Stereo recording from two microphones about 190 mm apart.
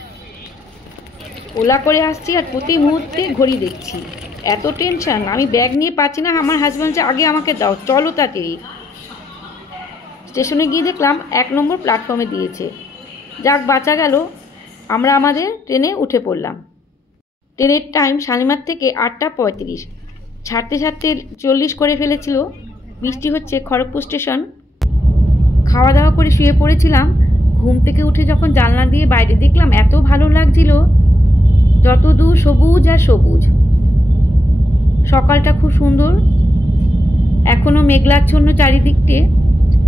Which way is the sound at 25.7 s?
15° left (ahead or behind).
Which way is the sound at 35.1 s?
15° left (ahead or behind).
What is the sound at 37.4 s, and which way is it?
A woman's voice, 10° left (ahead or behind).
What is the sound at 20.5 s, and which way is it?
A woman's voice, 15° left (ahead or behind).